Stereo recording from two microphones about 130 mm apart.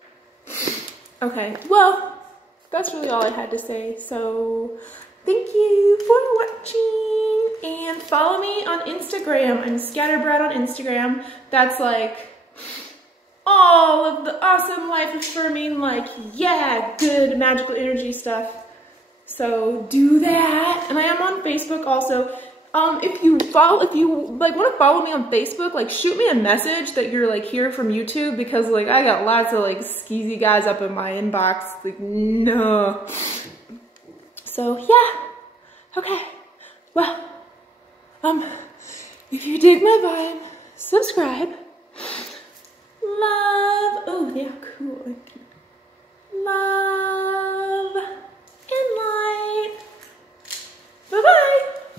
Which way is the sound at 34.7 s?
15° left (ahead or behind).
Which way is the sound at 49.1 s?
10° left (ahead or behind).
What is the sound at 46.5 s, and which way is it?
Female singing, 15° left (ahead or behind).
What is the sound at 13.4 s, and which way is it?
A woman's voice, 10° left (ahead or behind).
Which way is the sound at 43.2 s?
10° left (ahead or behind).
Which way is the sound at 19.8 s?
15° left (ahead or behind).